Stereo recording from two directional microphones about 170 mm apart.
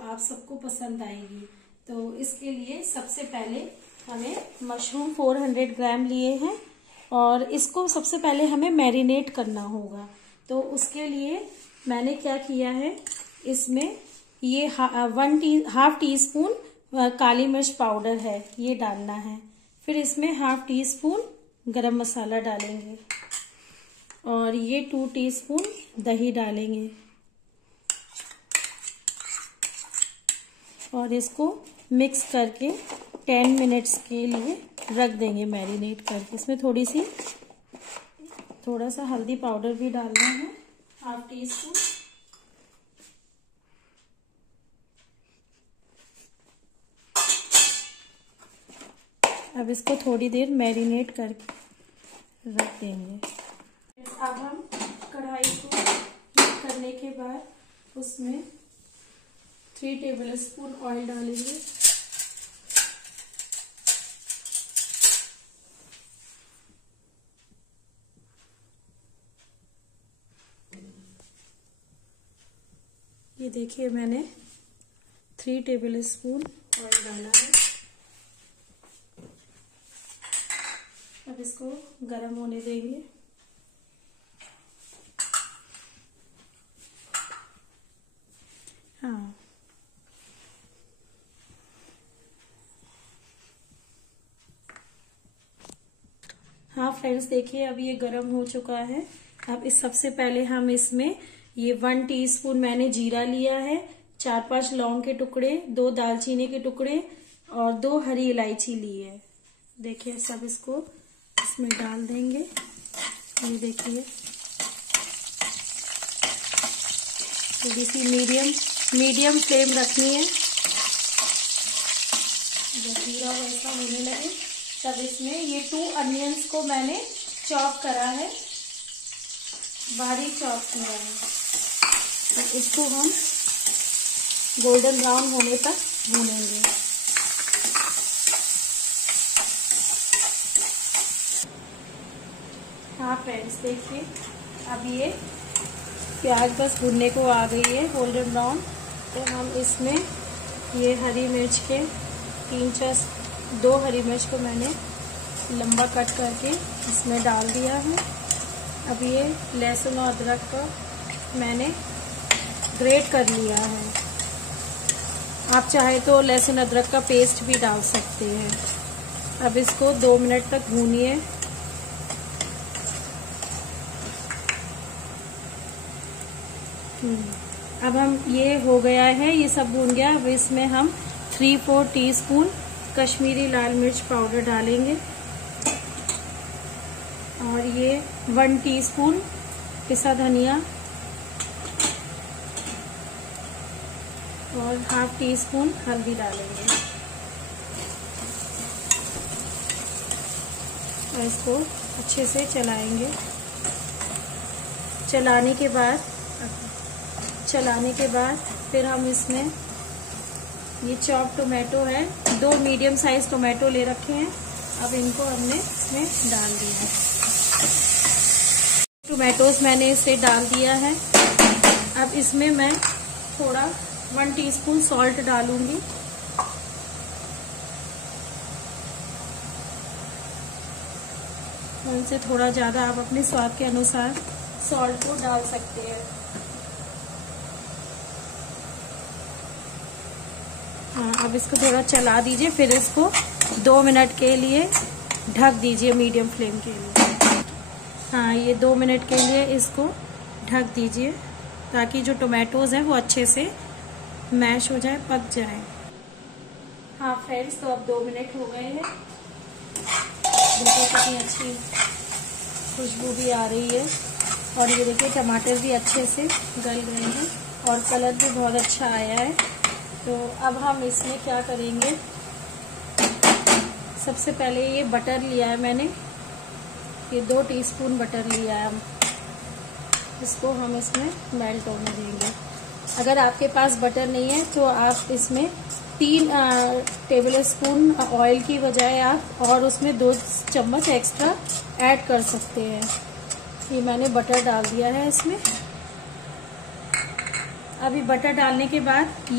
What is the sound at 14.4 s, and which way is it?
A woman's voice, 25° left (ahead or behind).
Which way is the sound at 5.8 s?
25° left (ahead or behind).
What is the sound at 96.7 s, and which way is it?
A woman's voice, 60° left (ahead or behind).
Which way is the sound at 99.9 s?
70° left (ahead or behind).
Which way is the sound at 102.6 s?
50° left (ahead or behind).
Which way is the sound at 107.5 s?
45° left (ahead or behind).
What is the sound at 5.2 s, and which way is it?
Speech, 15° left (ahead or behind).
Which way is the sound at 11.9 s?
10° left (ahead or behind).